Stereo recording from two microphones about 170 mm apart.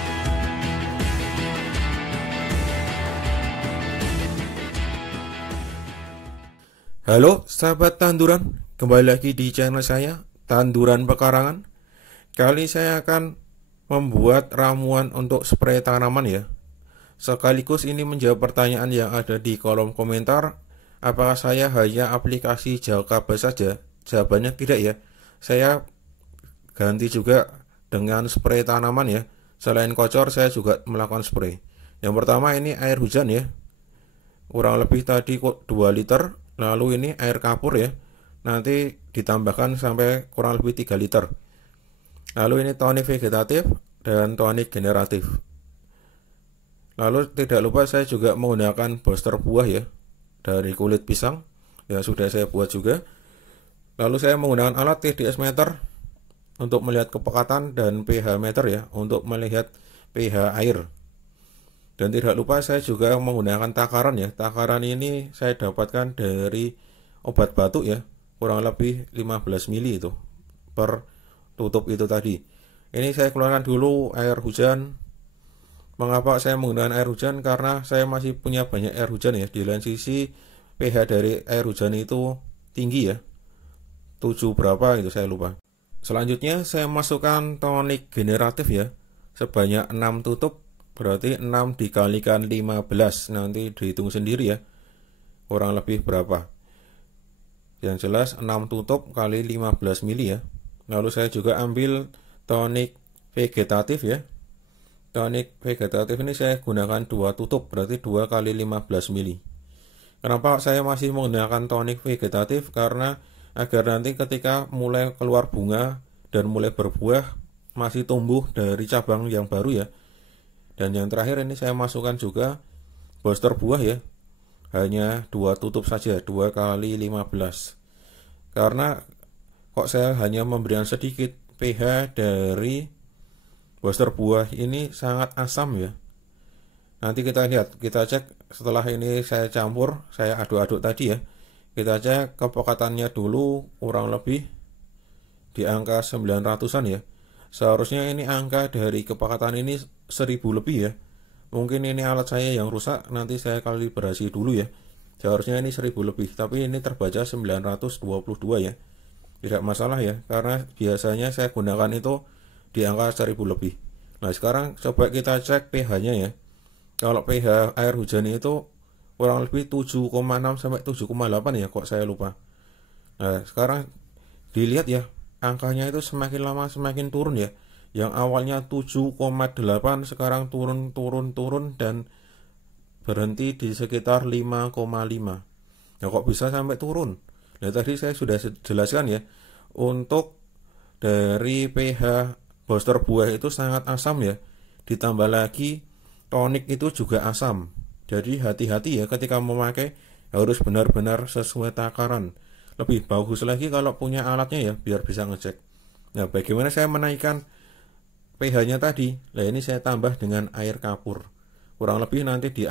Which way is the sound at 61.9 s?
45° right (ahead or behind).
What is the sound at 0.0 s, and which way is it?
Music, centre (ahead or behind).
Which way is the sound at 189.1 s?
35° right (ahead or behind).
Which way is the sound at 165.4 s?
40° right (ahead or behind).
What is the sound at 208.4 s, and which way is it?
Speech, 35° right (ahead or behind).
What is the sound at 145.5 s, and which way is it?
Speech, 40° right (ahead or behind).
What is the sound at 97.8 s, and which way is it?
A man's voice, 40° right (ahead or behind).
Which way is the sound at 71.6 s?
40° right (ahead or behind).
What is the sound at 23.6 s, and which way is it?
Speech, 50° right (ahead or behind).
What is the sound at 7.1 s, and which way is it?
Speech, 50° right (ahead or behind).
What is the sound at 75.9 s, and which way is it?
A man's voice, 40° right (ahead or behind).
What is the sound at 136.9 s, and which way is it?
Speech, 40° right (ahead or behind).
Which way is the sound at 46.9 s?
50° right (ahead or behind).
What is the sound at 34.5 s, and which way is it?
Speech, 50° right (ahead or behind).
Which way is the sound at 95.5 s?
45° right (ahead or behind).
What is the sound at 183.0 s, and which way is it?
Speech, 30° right (ahead or behind).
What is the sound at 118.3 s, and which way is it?
Speech, 40° right (ahead or behind).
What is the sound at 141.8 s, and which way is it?
Speech, 40° right (ahead or behind).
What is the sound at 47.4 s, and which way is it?
A man's voice, 50° right (ahead or behind).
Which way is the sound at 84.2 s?
40° right (ahead or behind).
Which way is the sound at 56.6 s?
35° right (ahead or behind).